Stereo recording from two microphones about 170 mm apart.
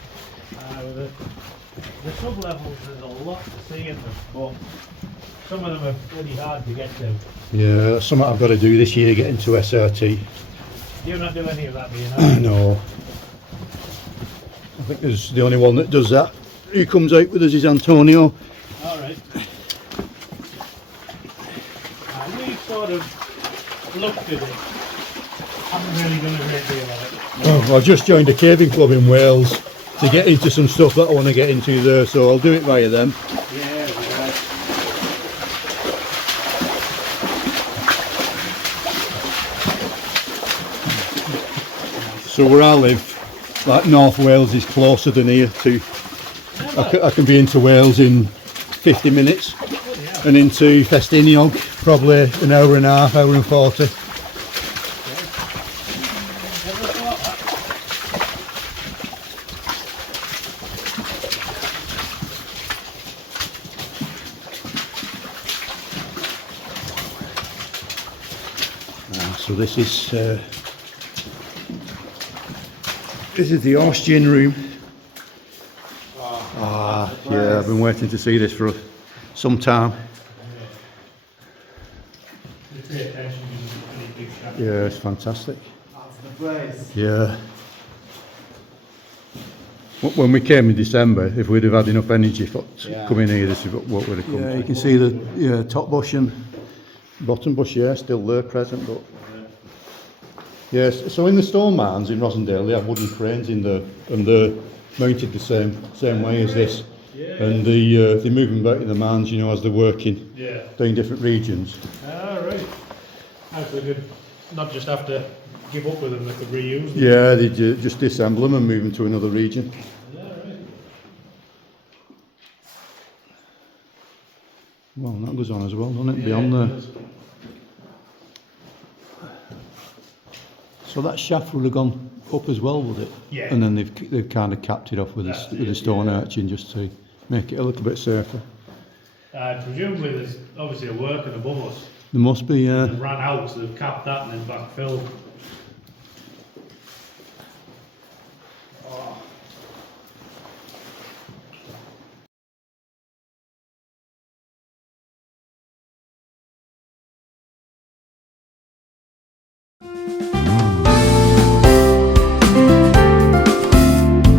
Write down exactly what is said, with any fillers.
Uh, the, the sub-levels, there's a lot to see in them, but some of them are really hard to get to. Yeah, that's something I've got to do this year, get into S R T. You're not doing any of that, do you know? No. I think there's the only one that does that. Who comes out with us is Antonio. Alright. Uh, we sort of looked at it. Haven't really done a great deal of it. Oh, I've just joined a caving club in Wales to get into some stuff that I want to get into there, so I'll do it via them. Yeah, right. So where I live, like North Wales is closer than here to, I, c I can be into Wales in fifty minutes and into Festiniog probably an hour and a half, hour and forty. So this is uh, this is the horse gin room. Ah, yeah, I've been waiting to see this for some time. Yeah, it's fantastic. That's the place. Yeah. When we came in December, if we'd have had enough energy for yeah. coming here, this is what would have come. Yeah, to. You can see the yeah, top bush and bottom bush, yeah, still there present, but. Yes, so in the stone mounds in Rossendale they have wooden cranes in there and they're mounted the same same way as this. Yeah. And the, uh, they move them back in the mounds, you know, as they're working, yeah. doing different regions. Ah, right. How they could not just have to give up with them, they could reuse them? Yeah, they just disassemble them and move them to another region. Yeah, right. Well, that goes on as well, doesn't it? Yeah, beyond there. So that shaft would have gone up as well, would it? Yeah. And then they've they've kind of capped it off with a, with a stone yeah. arching just to make it a little bit safer. Uh, presumably there's obviously a working above us. There must be, yeah. They've ran out, so they've capped that and then backfilled. Oh.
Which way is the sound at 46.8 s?
40° left (ahead or behind).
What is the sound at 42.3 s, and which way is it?
Speech, 50° left (ahead or behind).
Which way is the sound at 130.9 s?
35° left (ahead or behind).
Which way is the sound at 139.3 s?
55° right (ahead or behind).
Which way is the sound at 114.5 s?
35° right (ahead or behind).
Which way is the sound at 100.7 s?
20° left (ahead or behind).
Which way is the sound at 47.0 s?
30° left (ahead or behind).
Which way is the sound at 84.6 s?
20° left (ahead or behind).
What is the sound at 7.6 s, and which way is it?
Speech, 40° left (ahead or behind).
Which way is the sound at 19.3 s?
35° left (ahead or behind).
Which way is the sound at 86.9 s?
25° left (ahead or behind).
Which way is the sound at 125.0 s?
40° left (ahead or behind).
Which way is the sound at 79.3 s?
5° left (ahead or behind).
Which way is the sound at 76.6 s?
35° left (ahead or behind).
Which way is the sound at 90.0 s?
5° left (ahead or behind).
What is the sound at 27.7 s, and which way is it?
Speech, 35° left (ahead or behind).